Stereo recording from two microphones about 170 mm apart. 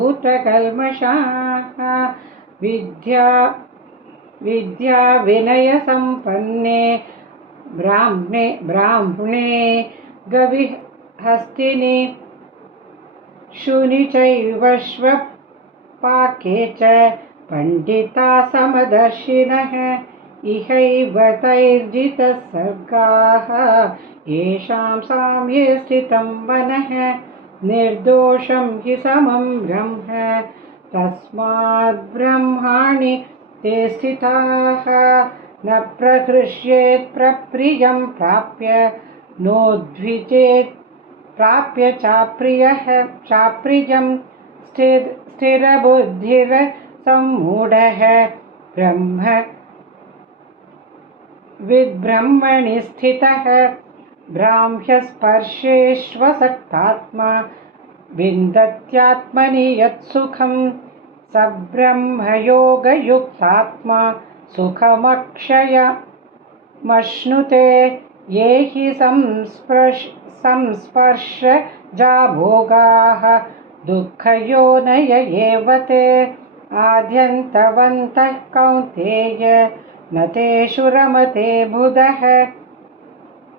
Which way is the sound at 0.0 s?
55° right (ahead or behind).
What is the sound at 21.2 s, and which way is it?
Speech, 60° right (ahead or behind).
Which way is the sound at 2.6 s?
55° right (ahead or behind).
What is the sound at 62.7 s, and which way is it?
Speech, 60° right (ahead or behind).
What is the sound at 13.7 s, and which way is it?
A woman's voice, 55° right (ahead or behind).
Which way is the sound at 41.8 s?
60° right (ahead or behind).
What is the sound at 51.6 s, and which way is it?
Speech, 60° right (ahead or behind).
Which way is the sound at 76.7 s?
65° right (ahead or behind).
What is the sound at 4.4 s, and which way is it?
A woman's voice, 55° right (ahead or behind).